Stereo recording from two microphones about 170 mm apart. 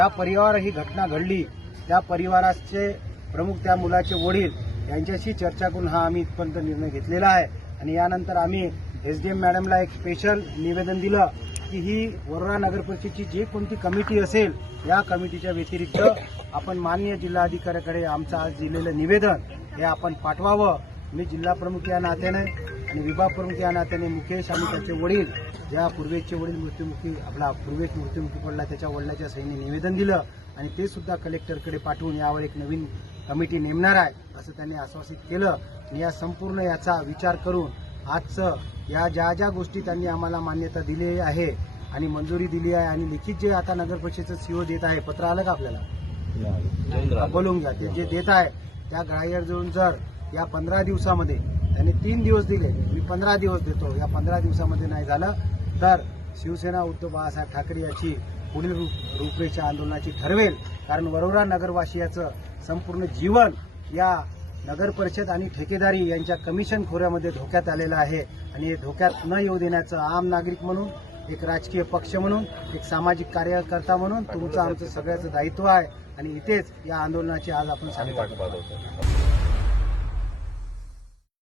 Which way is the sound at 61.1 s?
20° left (ahead or behind).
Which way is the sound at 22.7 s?
15° right (ahead or behind).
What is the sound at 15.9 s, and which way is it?
Speech, 35° right (ahead or behind).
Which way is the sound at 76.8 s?
20° left (ahead or behind).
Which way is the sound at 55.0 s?
20° left (ahead or behind).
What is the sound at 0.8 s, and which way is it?
Speech, 20° left (ahead or behind).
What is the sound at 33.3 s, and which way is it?
Speech, 20° left (ahead or behind).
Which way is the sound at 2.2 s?
20° left (ahead or behind).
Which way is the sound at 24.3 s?
20° left (ahead or behind).